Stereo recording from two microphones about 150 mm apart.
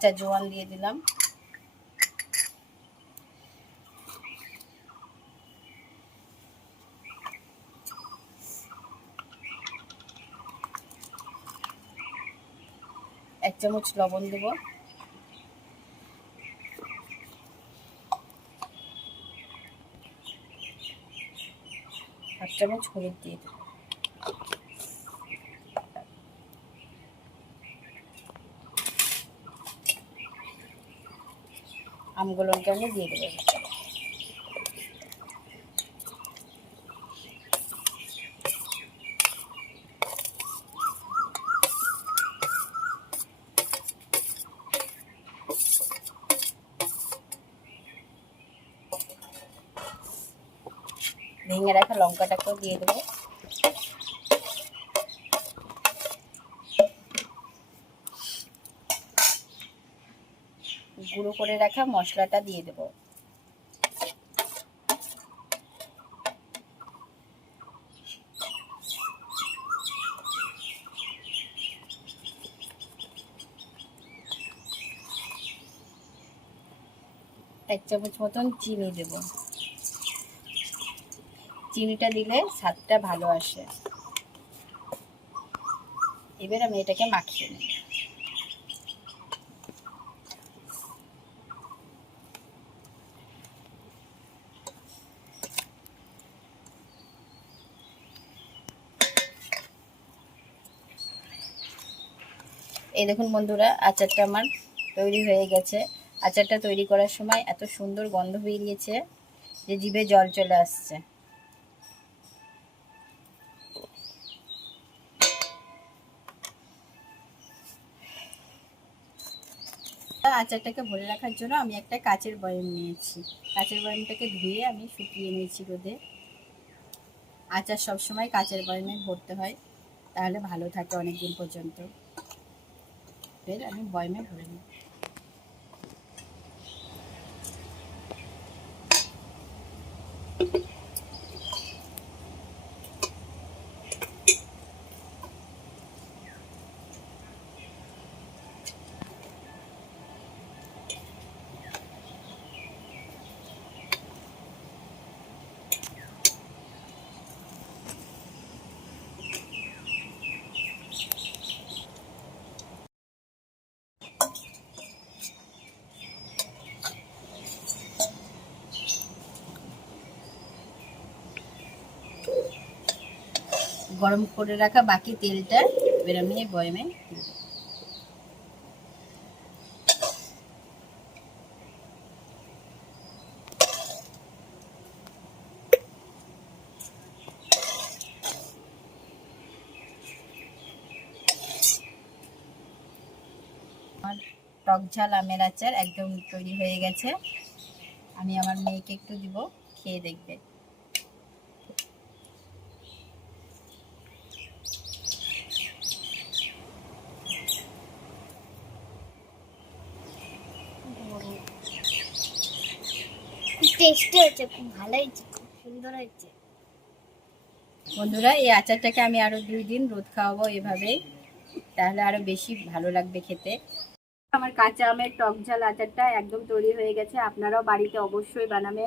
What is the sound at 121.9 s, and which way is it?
Speech, centre (ahead or behind).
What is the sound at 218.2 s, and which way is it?
Speech, 5° right (ahead or behind).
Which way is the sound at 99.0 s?
50° right (ahead or behind).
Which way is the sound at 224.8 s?
5° right (ahead or behind).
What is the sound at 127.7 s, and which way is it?
Speech, 10° right (ahead or behind).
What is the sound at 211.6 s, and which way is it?
Chirp, 30° right (ahead or behind).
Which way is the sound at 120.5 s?
10° right (ahead or behind).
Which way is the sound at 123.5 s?
5° left (ahead or behind).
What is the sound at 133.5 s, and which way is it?
Speech, 5° right (ahead or behind).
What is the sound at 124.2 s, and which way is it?
Speech, 10° right (ahead or behind).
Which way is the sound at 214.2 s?
15° right (ahead or behind).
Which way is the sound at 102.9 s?
5° right (ahead or behind).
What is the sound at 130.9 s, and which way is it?
Speech, 10° right (ahead or behind).